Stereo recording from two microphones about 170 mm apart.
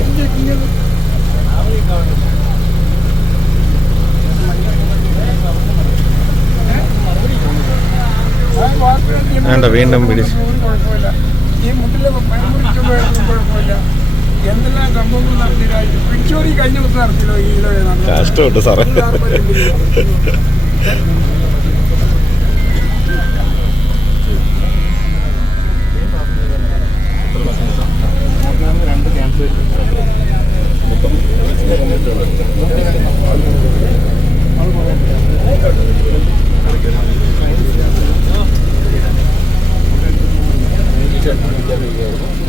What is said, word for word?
വേണ്ട വീണ്ടും പിടിച്ചു. ഈ മുട്ടിലെ കുഴപ്പമില്ല. എന്തെല്ലാം സംഭവങ്ങൾ നടത്തില്ല. പിടിച്ചോടി കഴിഞ്ഞ ദിവസം നടത്തില്ലോ ഈ കഷ്ടമുണ്ട് സാറേ. രണ്ട് ക്യാൻസർ മൊത്തം ചെറിയ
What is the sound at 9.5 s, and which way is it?
Speech, centre (ahead or behind).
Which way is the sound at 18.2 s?
40° left (ahead or behind).